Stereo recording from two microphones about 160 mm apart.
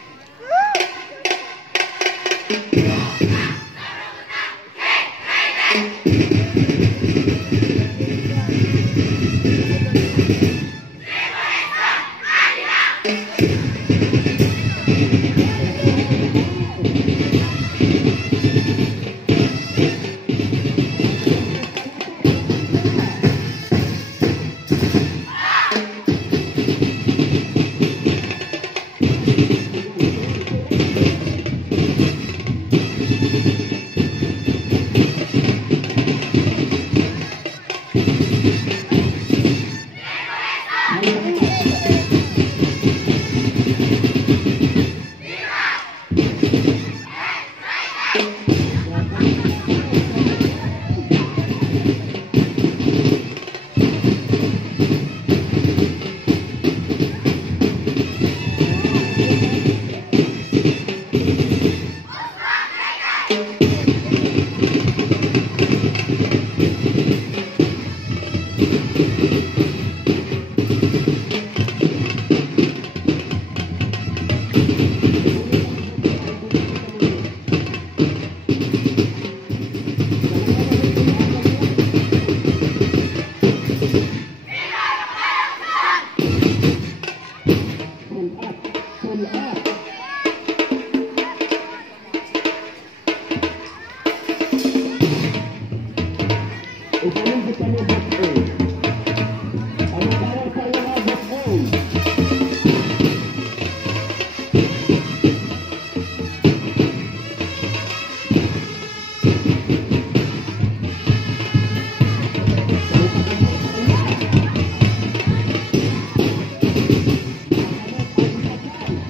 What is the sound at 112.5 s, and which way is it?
Music, 35° right (ahead or behind).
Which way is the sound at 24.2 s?
20° right (ahead or behind).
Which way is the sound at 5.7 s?
55° right (ahead or behind).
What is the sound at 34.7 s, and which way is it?
Train, 35° right (ahead or behind).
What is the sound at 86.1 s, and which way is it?
Music, 30° right (ahead or behind).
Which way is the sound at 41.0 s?
35° right (ahead or behind).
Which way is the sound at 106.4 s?
35° right (ahead or behind).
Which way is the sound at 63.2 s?
35° right (ahead or behind).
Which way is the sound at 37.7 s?
35° right (ahead or behind).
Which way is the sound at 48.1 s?
35° right (ahead or behind).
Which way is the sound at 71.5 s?
35° right (ahead or behind).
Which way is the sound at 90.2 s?
30° right (ahead or behind).